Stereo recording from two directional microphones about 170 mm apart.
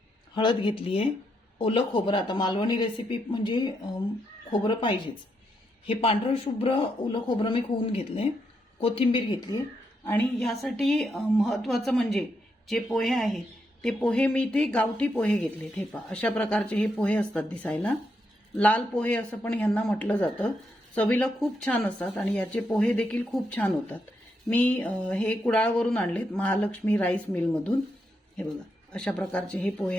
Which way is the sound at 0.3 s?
30° left (ahead or behind).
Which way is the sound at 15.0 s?
5° left (ahead or behind).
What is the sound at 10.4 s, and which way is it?
Speech, centre (ahead or behind).